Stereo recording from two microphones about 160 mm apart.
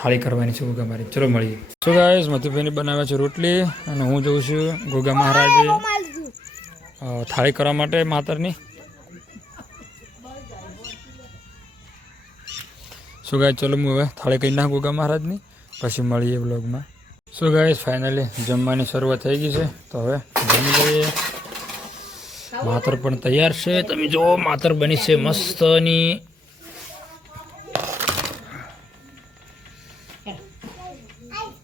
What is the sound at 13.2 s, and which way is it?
A man's voice, 10° right (ahead or behind).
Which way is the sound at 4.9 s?
10° right (ahead or behind).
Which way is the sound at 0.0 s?
10° right (ahead or behind).